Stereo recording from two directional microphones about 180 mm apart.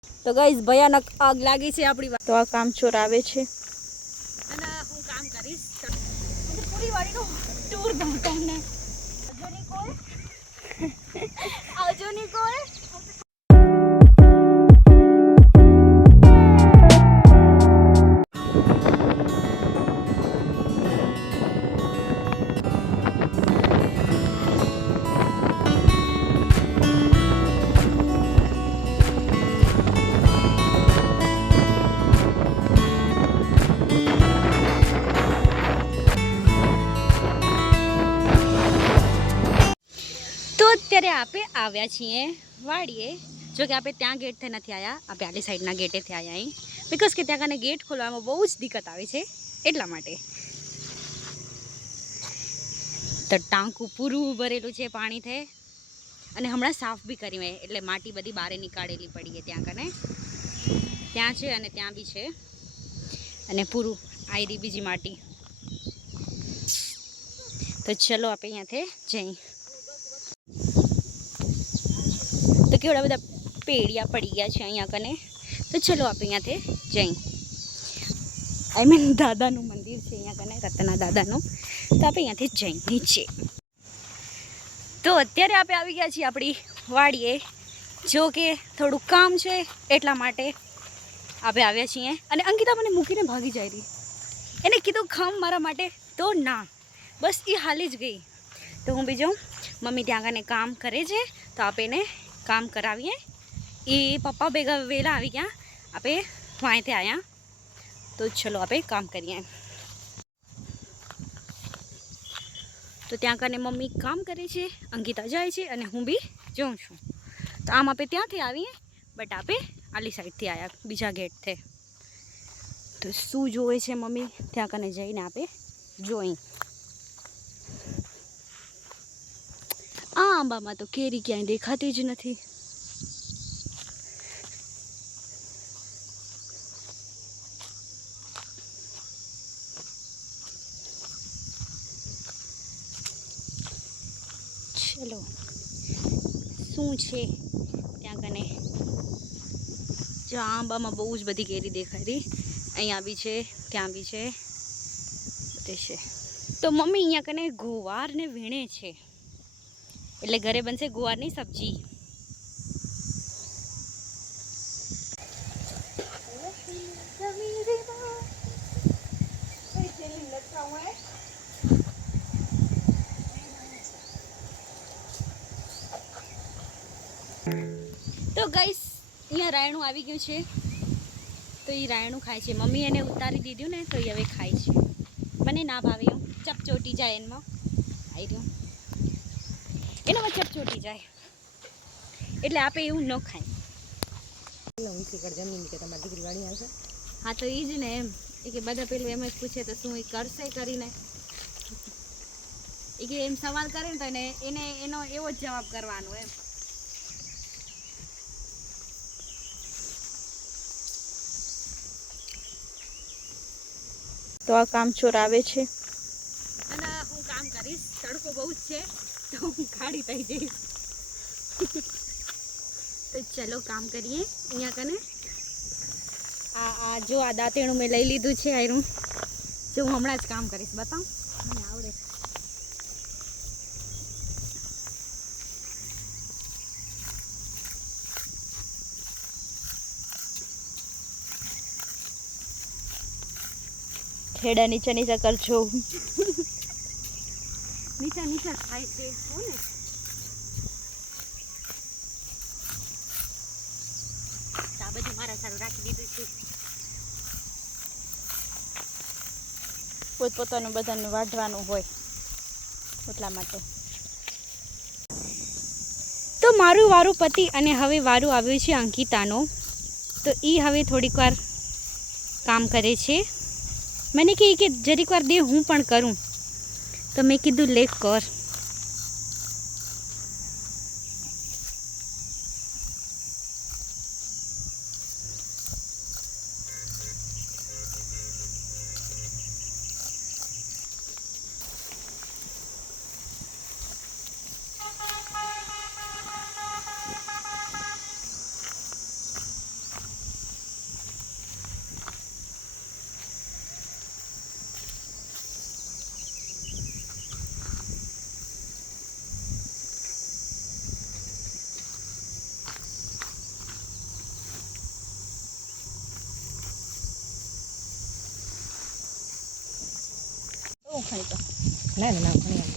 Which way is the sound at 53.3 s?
10° left (ahead or behind).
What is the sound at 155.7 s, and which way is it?
Speech, 10° right (ahead or behind).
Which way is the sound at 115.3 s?
Centre (ahead or behind).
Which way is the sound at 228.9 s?
10° left (ahead or behind).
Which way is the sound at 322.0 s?
40° right (ahead or behind).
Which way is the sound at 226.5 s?
40° left (ahead or behind).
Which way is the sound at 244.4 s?
5° right (ahead or behind).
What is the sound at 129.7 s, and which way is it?
Walk, 20° left (ahead or behind).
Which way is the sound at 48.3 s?
10° right (ahead or behind).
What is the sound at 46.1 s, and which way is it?
Speech, 5° left (ahead or behind).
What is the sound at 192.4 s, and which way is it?
Speech, centre (ahead or behind).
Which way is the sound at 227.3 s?
45° left (ahead or behind).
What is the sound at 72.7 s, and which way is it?
Speech, 10° left (ahead or behind).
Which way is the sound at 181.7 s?
20° left (ahead or behind).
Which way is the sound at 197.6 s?
Centre (ahead or behind).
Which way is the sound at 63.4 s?
15° left (ahead or behind).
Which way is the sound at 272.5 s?
Centre (ahead or behind).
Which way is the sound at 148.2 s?
Centre (ahead or behind).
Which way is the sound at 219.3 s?
10° right (ahead or behind).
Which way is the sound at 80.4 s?
35° left (ahead or behind).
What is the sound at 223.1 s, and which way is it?
Cricket, centre (ahead or behind).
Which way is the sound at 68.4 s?
Centre (ahead or behind).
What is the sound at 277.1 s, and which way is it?
Speech, 5° right (ahead or behind).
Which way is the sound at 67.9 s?
10° left (ahead or behind).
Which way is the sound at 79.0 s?
Centre (ahead or behind).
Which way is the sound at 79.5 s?
25° left (ahead or behind).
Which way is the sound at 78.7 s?
15° right (ahead or behind).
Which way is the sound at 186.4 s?
15° left (ahead or behind).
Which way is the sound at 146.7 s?
25° right (ahead or behind).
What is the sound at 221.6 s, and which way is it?
Cricket, 5° right (ahead or behind).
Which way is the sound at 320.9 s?
5° right (ahead or behind).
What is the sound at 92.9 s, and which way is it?
Speech, 20° left (ahead or behind).